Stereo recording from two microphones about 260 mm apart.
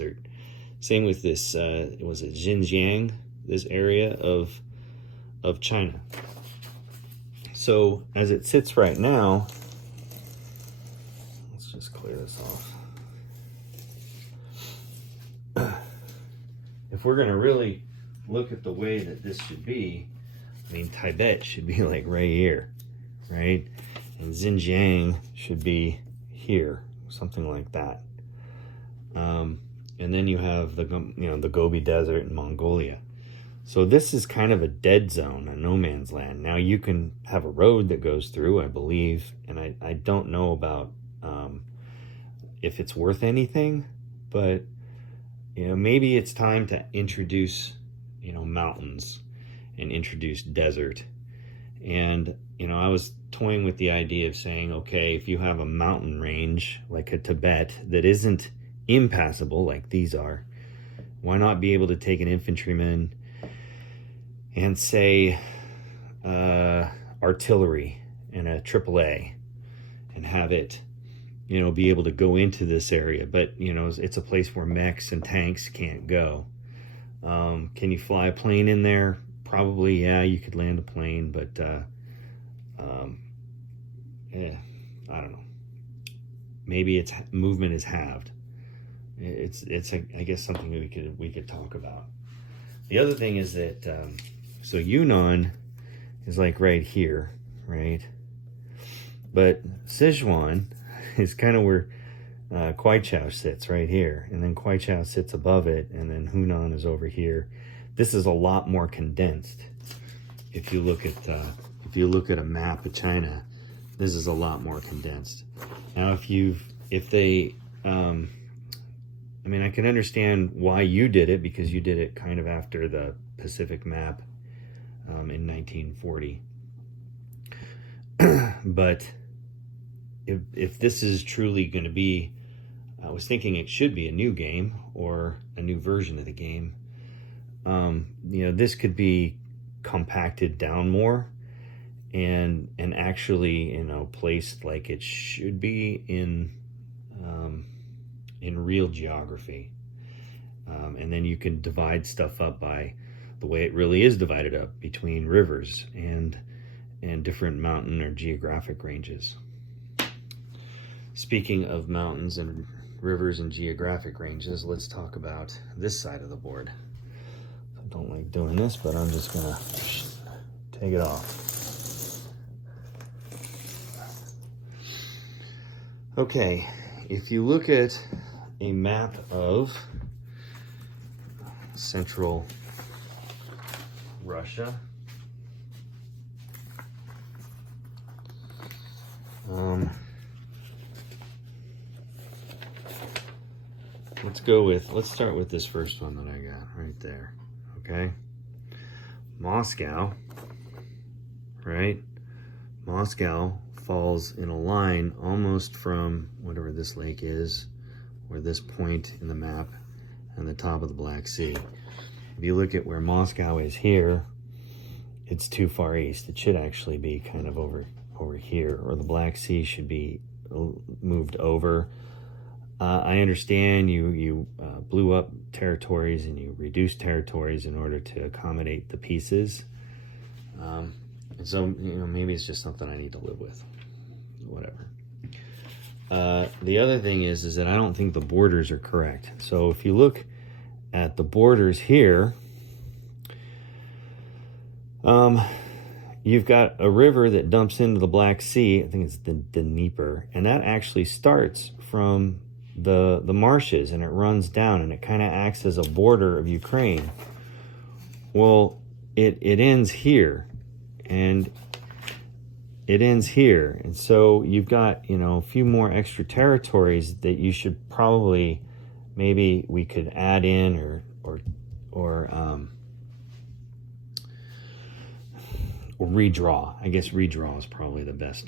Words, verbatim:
Same with this, uh, it was a Xinjiang, this area of, of China. So as it sits right now, let's just clear this off. If we're gonna really look at the way that this should be, I mean, Tibet should be like right here, right? And Xinjiang should be here, something like that. Um, and then you have the, you know, the Gobi Desert in Mongolia. So this is kind of a dead zone, a no man's land. Now you can have a road that goes through, I believe, and I, I don't know about um, if it's worth anything, but you know, maybe it's time to introduce, you know, mountains and introduce desert. And, you know, I was toying with the idea of saying, okay, if you have a mountain range like a Tibet that isn't impassable like these are, why not be able to take an infantryman and say uh, artillery and a triple A and have it, you know, be able to go into this area. But, you know, it's a place where mechs and tanks can't go. Um, can you fly a plane in there? Probably, yeah, you could land a plane, but uh, um, yeah, I don't know. Maybe its movement is halved. It's, it's a, I guess, something we could we could talk about. The other thing is that, um, so Yunnan is like right here, right? But Sichuan is kind of where uh, Kuaichao sits, right here. And then Kuaichao sits above it, and then Hunan is over here. This is a lot more condensed. If you look at uh, if you look at a map of China, this is a lot more condensed. Now, if you've if they, um, I mean, I can understand why you did it, because you did it kind of after the Pacific map um, in nineteen forty. But if if this is truly going to be, I was thinking it should be a new game or a new version of the game. Um, you know, this could be compacted down more and and actually, you know, placed like it should be in um, in real geography. Um, and then you can divide stuff up by the way it really is divided up between rivers and and different mountain or geographic ranges. Speaking of mountains and rivers and geographic ranges, let's talk about this side of the board. I don't like doing this, but I'm just gonna take it off. Okay, if you look at a map of central Russia, um, let's go with, let's start with this first one that I got right there. Okay, Moscow, right? Moscow falls in a line almost from whatever this lake is, or this point in the map, and the top of the Black Sea. If you look at where Moscow is here, it's too far east. It should actually be kind of over over here, or the Black Sea should be moved over. Uh, I understand you you uh, blew up territories and you reduced territories in order to accommodate the pieces. Um, and so, you know, maybe it's just something I need to live with. Whatever. Uh, the other thing is, is that I don't think the borders are correct. So if you look at the borders here, um, you've got a river that dumps into the Black Sea. I think it's the, the Dnieper, and that actually starts from the the marshes, and it runs down, and it kind of acts as a border of Ukraine. Well, it it ends here, and it ends here, and so you've got, you know, a few more extra territories that you should probably, maybe we could add in, or or or um or redraw. I guess redraw is probably the best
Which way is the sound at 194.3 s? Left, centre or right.
Right.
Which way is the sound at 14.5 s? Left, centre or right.
Right.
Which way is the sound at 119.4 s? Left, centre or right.
Right.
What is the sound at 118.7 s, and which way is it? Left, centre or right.
Clicking, right.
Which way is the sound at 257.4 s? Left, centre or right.
Right.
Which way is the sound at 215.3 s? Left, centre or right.
Right.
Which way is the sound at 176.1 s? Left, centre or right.
Centre.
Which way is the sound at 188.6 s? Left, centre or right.
Centre.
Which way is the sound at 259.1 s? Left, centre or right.
Right.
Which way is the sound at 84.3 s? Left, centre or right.
Right.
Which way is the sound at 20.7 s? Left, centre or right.
Right.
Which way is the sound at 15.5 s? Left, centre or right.
Right.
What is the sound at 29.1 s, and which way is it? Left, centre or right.
Speech, right.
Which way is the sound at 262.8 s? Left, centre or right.
Right.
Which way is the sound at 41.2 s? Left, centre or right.
Right.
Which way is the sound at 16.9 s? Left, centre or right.
Right.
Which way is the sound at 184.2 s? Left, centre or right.
Centre.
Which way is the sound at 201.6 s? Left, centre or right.
Centre.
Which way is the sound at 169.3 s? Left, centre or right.
Centre.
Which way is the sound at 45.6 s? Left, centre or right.
Right.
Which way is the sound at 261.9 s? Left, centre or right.
Right.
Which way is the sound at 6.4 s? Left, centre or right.
Right.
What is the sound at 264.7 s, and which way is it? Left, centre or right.
Speech, right.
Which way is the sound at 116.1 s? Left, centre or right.
Right.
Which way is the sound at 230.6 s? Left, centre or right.
Centre.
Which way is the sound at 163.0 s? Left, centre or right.
Centre.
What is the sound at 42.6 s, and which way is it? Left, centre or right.
Speech, right.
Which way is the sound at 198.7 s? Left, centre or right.
Centre.